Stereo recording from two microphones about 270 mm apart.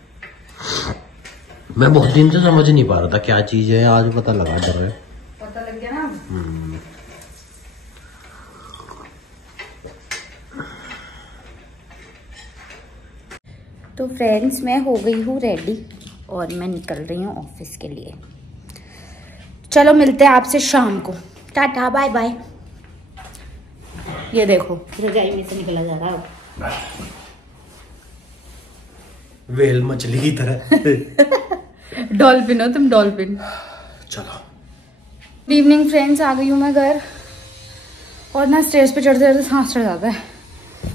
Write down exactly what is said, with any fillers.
मैं बहुत दिन से समझ नहीं पा रहा था क्या चीज है, आज पता लगा जरा। पता लग गया ना। हम्म तो फ्रेंड्स मैं हो गई हूँ रेडी और मैं निकल रही हूँ ऑफिस के लिए। चलो मिलते हैं आपसे शाम को। Tata bye bye. ये देखो रजाई में से निकला जा रहा है वेल मछली की तरह। डॉल्फिन हो तुम, डॉल्फिन। चलो गुड इवनिंग फ्रेंड्स, आ गई हूँ मैं घर और ना स्टेज पे चढ़ते चढ़ते सांस चढ़ जाता है।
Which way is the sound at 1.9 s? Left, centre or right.
Centre.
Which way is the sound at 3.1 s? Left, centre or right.
Left.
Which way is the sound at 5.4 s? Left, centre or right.
Centre.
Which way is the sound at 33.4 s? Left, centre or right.
Centre.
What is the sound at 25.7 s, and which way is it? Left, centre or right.
A woman's voice, right.